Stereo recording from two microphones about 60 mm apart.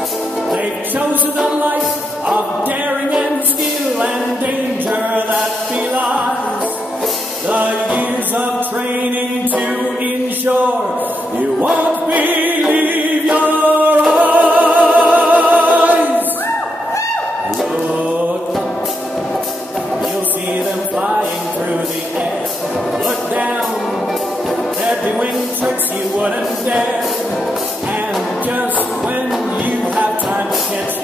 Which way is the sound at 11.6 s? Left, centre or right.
Right.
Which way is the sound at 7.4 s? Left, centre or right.
Right.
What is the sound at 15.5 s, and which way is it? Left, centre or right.
Choir, right.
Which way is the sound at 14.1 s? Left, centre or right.
Right.